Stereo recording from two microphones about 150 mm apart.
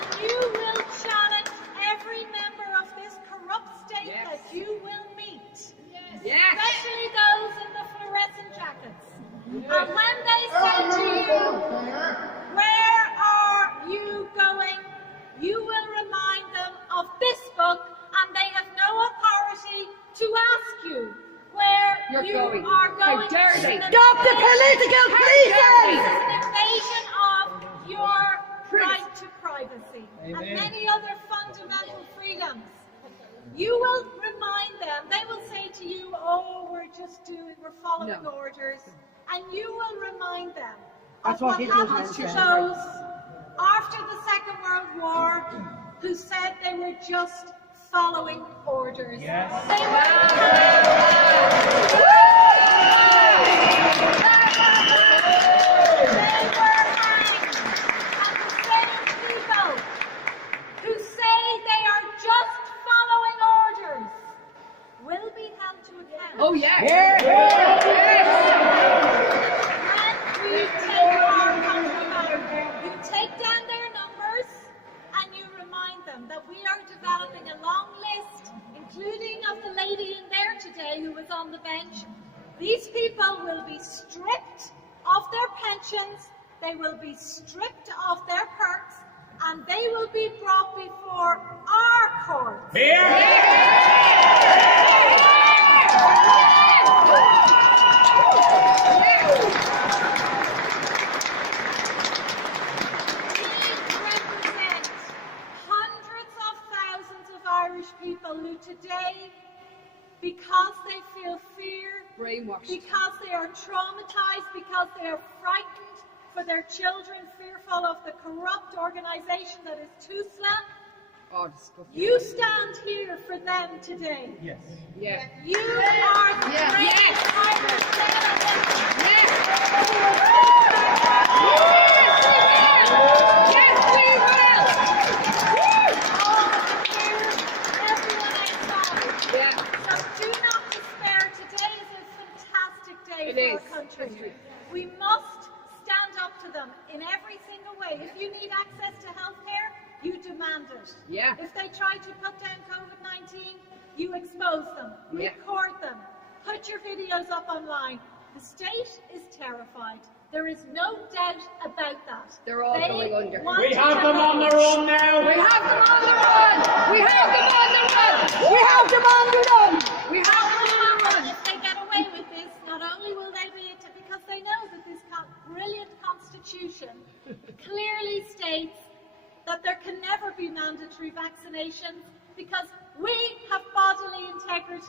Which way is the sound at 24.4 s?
30° right (ahead or behind).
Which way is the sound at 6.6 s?
15° left (ahead or behind).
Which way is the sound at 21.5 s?
15° left (ahead or behind).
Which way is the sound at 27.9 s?
10° left (ahead or behind).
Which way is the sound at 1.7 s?
15° left (ahead or behind).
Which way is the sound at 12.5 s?
15° left (ahead or behind).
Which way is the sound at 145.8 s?
15° left (ahead or behind).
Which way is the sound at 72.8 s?
15° left (ahead or behind).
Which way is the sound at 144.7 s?
20° left (ahead or behind).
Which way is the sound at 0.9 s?
15° left (ahead or behind).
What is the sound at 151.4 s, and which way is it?
A woman's voice, 20° left (ahead or behind).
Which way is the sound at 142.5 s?
15° left (ahead or behind).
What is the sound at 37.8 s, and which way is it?
A woman's voice, 20° left (ahead or behind).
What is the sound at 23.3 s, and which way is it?
Music, 35° right (ahead or behind).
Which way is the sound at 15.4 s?
15° left (ahead or behind).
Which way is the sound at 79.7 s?
10° left (ahead or behind).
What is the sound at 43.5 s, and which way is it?
A woman's voice, 15° left (ahead or behind).